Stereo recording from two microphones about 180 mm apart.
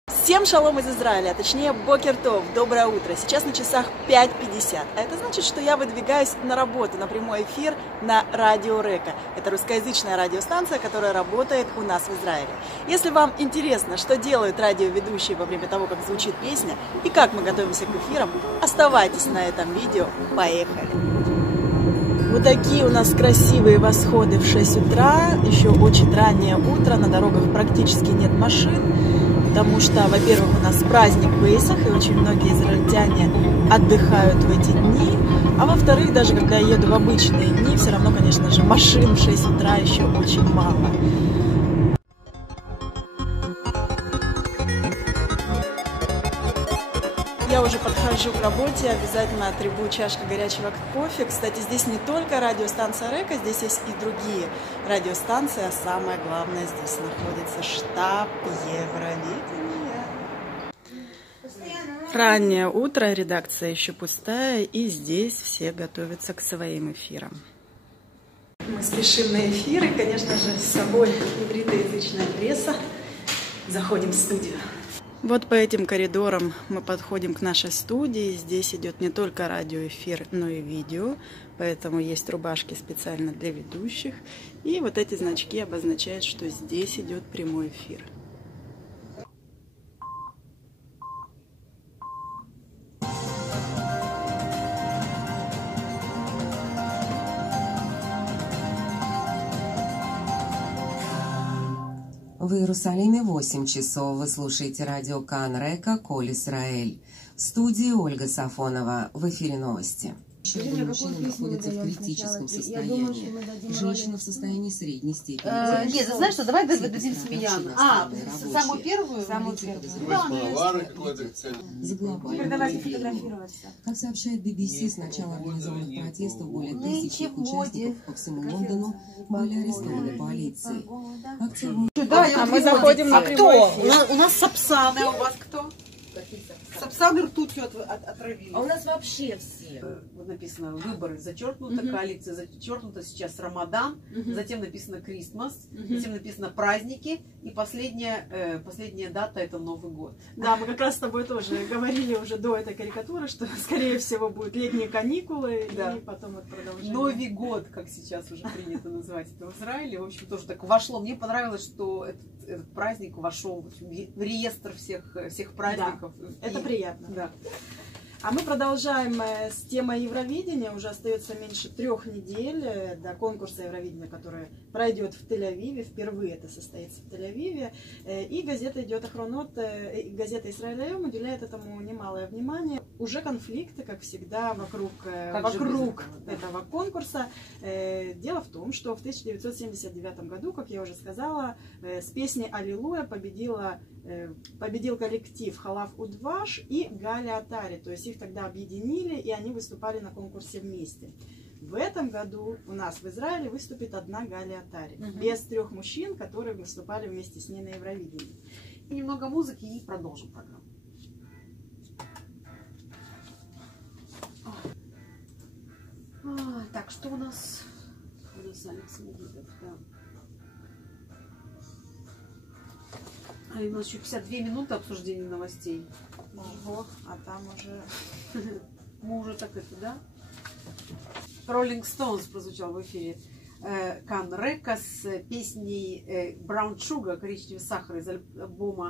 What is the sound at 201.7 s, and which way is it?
A woman's voice, 15° left (ahead or behind).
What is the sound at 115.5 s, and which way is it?
A woman's voice, centre (ahead or behind).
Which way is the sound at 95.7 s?
15° right (ahead or behind).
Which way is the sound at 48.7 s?
Centre (ahead or behind).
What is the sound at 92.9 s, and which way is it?
Music, 15° right (ahead or behind).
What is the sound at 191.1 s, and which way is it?
A woman's voice, 15° left (ahead or behind).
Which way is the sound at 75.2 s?
5° left (ahead or behind).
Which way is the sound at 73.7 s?
5° right (ahead or behind).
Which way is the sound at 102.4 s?
15° right (ahead or behind).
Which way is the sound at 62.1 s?
10° right (ahead or behind).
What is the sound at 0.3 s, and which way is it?
Speech, 5° right (ahead or behind).